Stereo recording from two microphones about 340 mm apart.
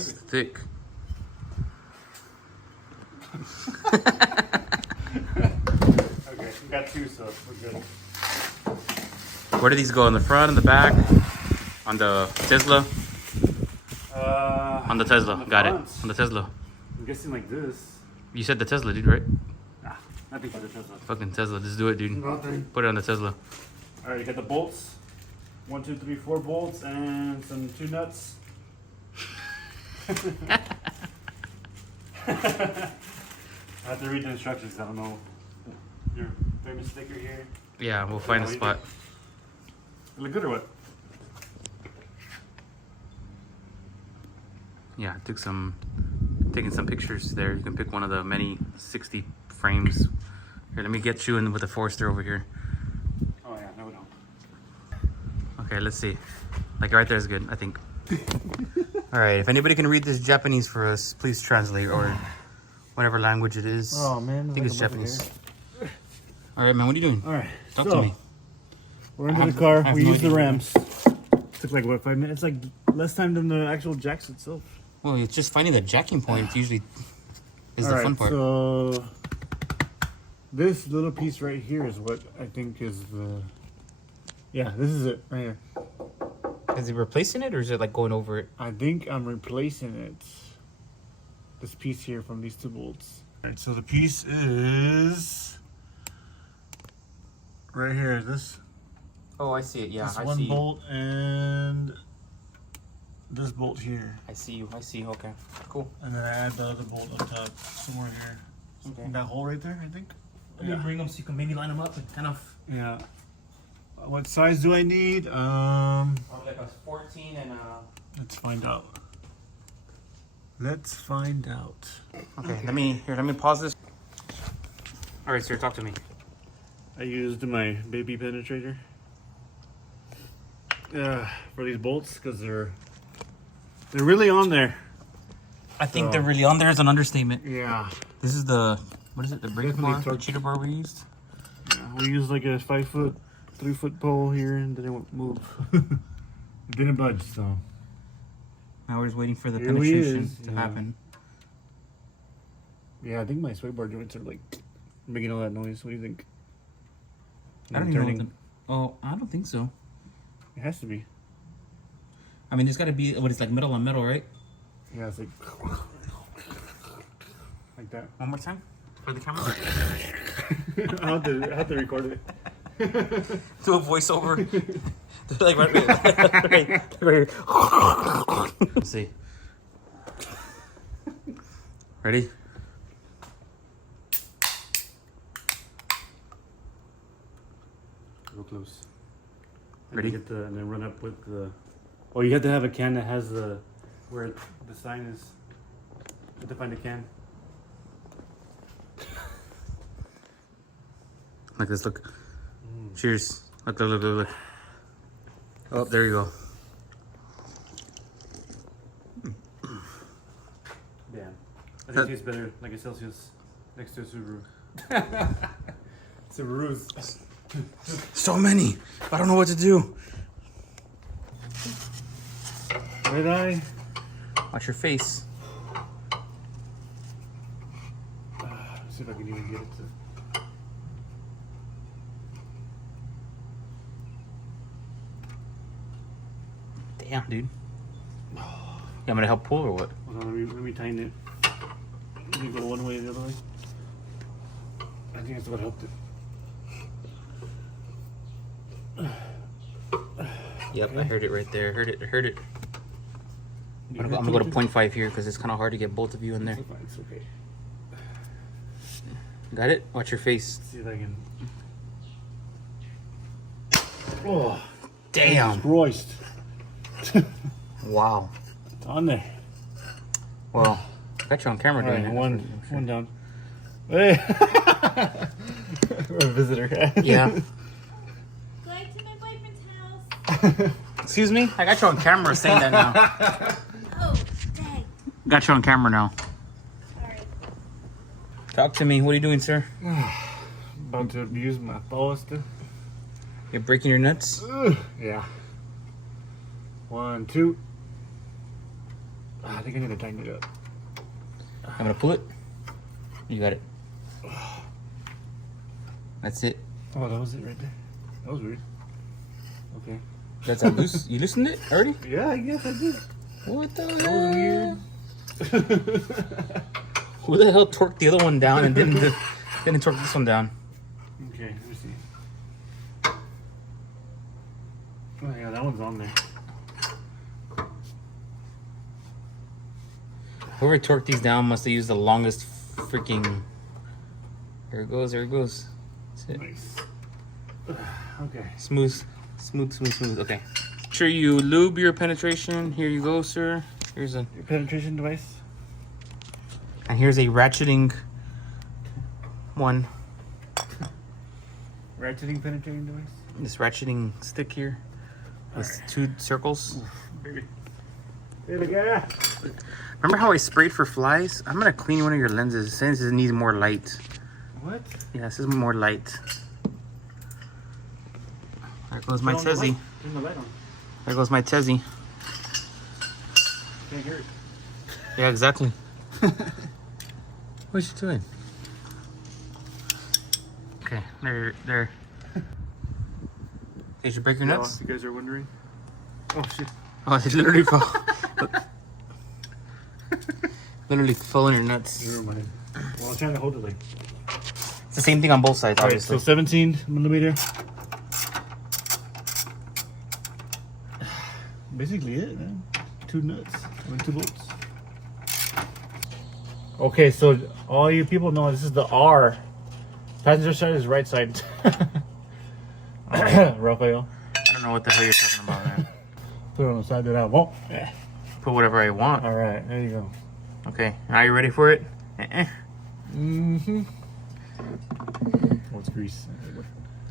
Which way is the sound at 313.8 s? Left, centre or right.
Centre.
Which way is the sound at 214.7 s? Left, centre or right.
Centre.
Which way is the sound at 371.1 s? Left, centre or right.
Centre.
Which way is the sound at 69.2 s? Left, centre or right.
Centre.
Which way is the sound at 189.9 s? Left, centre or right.
Centre.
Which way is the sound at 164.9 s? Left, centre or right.
Centre.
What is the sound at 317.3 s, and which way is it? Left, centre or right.
Speech, centre.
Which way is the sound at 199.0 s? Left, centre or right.
Centre.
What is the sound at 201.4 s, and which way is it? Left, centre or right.
Speech, centre.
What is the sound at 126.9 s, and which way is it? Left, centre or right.
Speech, centre.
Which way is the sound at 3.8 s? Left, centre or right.
Centre.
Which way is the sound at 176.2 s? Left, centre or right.
Centre.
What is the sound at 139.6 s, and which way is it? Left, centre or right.
Speech, centre.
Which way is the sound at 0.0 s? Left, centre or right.
Centre.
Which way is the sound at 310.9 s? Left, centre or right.
Left.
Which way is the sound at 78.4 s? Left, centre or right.
Centre.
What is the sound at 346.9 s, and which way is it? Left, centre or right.
Speech, centre.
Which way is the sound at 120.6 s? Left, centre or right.
Centre.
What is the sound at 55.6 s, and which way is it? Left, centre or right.
Speech, centre.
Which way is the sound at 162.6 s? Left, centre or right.
Centre.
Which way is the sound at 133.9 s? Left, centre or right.
Centre.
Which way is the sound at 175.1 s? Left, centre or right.
Centre.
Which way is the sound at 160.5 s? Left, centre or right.
Centre.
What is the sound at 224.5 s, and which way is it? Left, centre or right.
Speech, centre.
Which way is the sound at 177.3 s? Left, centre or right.
Centre.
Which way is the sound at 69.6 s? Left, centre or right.
Centre.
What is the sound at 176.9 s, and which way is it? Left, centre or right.
Speech, centre.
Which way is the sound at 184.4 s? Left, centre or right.
Centre.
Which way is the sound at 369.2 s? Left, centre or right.
Centre.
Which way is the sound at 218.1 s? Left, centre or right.
Centre.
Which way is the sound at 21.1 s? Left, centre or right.
Centre.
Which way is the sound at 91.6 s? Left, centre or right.
Centre.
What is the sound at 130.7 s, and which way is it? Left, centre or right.
Speech, centre.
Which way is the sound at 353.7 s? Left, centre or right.
Centre.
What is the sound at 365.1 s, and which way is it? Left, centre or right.
Speech, centre.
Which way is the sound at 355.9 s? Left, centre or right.
Centre.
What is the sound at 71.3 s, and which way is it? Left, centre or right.
Speech, centre.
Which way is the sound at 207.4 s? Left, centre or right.
Centre.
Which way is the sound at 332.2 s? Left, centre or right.
Centre.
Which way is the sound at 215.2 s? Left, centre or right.
Left.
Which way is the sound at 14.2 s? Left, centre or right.
Centre.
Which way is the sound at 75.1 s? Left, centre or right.
Centre.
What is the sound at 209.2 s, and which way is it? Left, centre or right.
Burping, centre.